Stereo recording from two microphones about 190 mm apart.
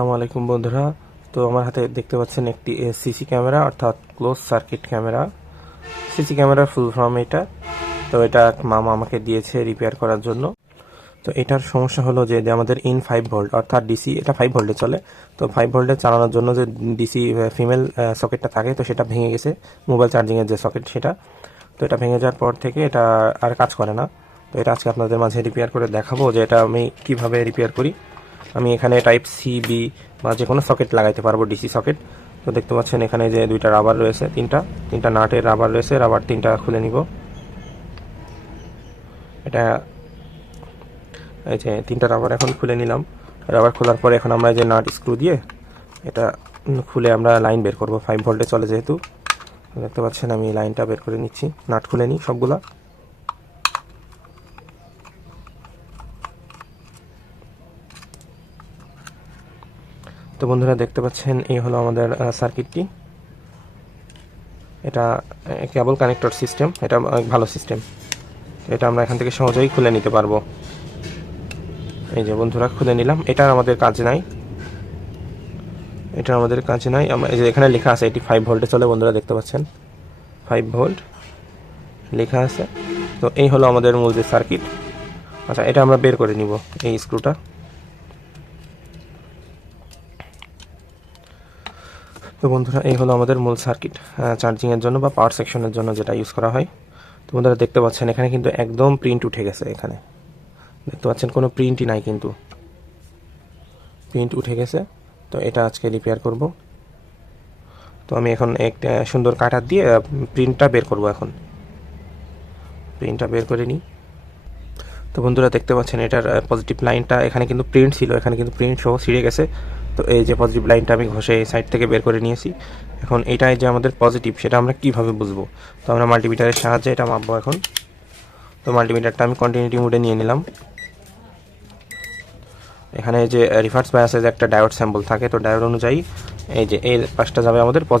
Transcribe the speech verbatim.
আসসালামু আলাইকুম বন্ধুরা, তো আমার হাতে দেখতে পাচ্ছেন একটি সিসি ক্যামেরা অর্থাৎ ক্লোজ সার্কিট ক্যামেরা। সিসি ক্যামেরার ফুল ফর্ম এটা। তো এটা মামা আমাকে দিয়েছে রিপেয়ার করার জন্য। তো এটার সমস্যা হলো যে আমাদের ইন ফাইভ ভোল্ট অর্থাৎ ডিসি, এটা ফাইভ ভোল্টে চলে। তো ফাইভ ভোল্টে চালানোর জন্য যে ডিসি ফিমেল সকেটটা থাকে, তো সেটা ভেঙে গেছে, মোবাইল চার্জিংয়ের যে সকেট সেটা। তো এটা ভেঙে যাওয়ার পর থেকে এটা আর কাজ করে না। তো এটা আজকে আপনাদের মাঝে রিপেয়ার করে দেখাবো যে এটা আমি কিভাবে রিপেয়ার করি। আমি এখানে টাইপ সি বি বা যে কোনো সকেট লাগাইতে পারবো, ডিসি সকেট। তো দেখতে পাচ্ছেন এখানে যে দুইটা রাবার রয়েছে, তিনটা তিনটা নাটের রাবার রয়েছে। রাবার তিনটা খুলে নিব। এটা এই যে তিনটা রাবার এখন খুলে নিলাম। রাবার খোলার পরে এখন আমরা যে নাট স্ক্রু দিয়ে এটা খুলে আমরা লাইন বের করব। ফাইভ ভোল্টে চলে যেহেতু, দেখতে পাচ্ছেন আমি লাইনটা বের করে নিচ্ছি। নাট খুলে নিই সবগুলা। তো বন্ধুরা দেখতে পাচ্ছেন এই হলো আমাদের সার্কিটটি। এটা কেবল কানেক্টর সিস্টেম, এটা ভালো সিস্টেম। এটা আমরা এখান থেকে সহজেই খুলে নিতে পারবো। এই যে বন্ধুরা খুলে নিলাম। এটা আমাদের কাজ নাই, এটা আমাদের কাজ নাই। আমরা এই যে এখানে লেখা আছে এটি ফাইভ ভোল্টে চলে। বন্ধুরা দেখতে পাচ্ছেন ফাইভ ভোল্ট লেখা আছে। তো এই হলো আমাদের মূল যে সার্কিট। আচ্ছা, এটা আমরা বের করে নিব এই স্ক্রুটা। তো বন্ধুরা এই হলো আমাদের মূল সার্কিট, চার্জিংয়ের জন্য বা পাওয়ার সেকশনের জন্য যেটা ইউজ করা হয়। তো বন্ধুরা দেখতে পাচ্ছেন এখানে কিন্তু একদম প্রিন্ট উঠে গেছে। এখানে দেখতে পাচ্ছেন কোনো প্রিন্টই নাই, কিন্তু প্রিন্ট উঠে গেছে। তো এটা আজকে রিপেয়ার করব। তো আমি এখন একটা সুন্দর কাটার দিয়ে প্রিন্টটা বের করব। এখন প্রিন্টটা বের করে নিই। তো বন্ধুরা দেখতে পাচ্ছেন এটার পজিটিভ লাইনটা এখানে কিন্তু প্রিন্ট ছিল, এখানে কিন্তু প্রিন্ট সহ ছিঁড়ে গেছে। তো এই যে পজিটিভ লাইনটা আমি ঘষে এই সাইড থেকে বের করে নিয়েছি। এখন এটাই যে আমাদের পজিটিভ, সেটা আমরা কিভাবে বুঝবো? তো আমরা মাল্টিমিটারের সাহায্যে এটা মাপবো এখন। তো মাল্টিমিটারটা আমি কন্টিনিউটি মোডে নিয়ে নিলাম। এখানে যে রিভার্স বায়াসে যে একটা ডায়োড স্যাম্পল থাকে, তো ডায়োড অনুযায়ী এই যে এই পাশটা যাবে আমাদের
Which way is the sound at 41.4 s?
5° right (ahead or behind).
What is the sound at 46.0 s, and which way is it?
Speech, 10° right (ahead or behind).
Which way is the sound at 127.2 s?
20° left (ahead or behind).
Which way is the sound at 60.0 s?
5° right (ahead or behind).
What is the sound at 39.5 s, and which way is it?
Speech, 5° right (ahead or behind).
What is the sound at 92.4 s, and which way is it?
Speech, 20° right (ahead or behind).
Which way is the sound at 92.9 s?
5° right (ahead or behind).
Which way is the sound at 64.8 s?
10° right (ahead or behind).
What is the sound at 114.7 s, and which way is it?
Whispering, 20° right (ahead or behind).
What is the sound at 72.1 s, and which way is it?
Speech, 5° right (ahead or behind).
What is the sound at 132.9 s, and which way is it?
A man's voice, 5° left (ahead or behind).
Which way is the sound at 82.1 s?
Centre (ahead or behind).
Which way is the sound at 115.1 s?
10° right (ahead or behind).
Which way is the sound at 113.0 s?
5° left (ahead or behind).